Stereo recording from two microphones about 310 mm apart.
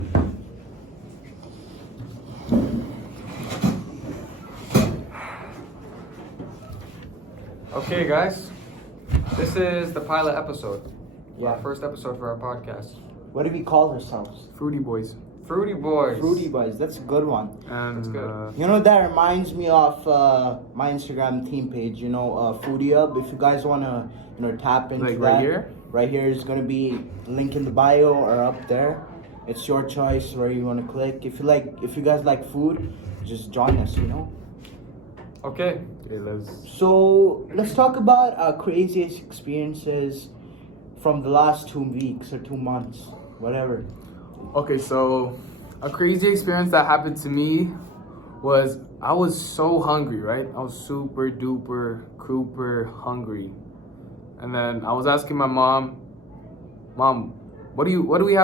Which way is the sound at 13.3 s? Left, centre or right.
Centre.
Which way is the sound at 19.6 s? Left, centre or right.
Centre.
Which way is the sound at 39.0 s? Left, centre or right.
Right.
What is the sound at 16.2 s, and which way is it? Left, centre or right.
Speech, centre.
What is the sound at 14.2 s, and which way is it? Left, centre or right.
Speech, centre.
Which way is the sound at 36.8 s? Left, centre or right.
Centre.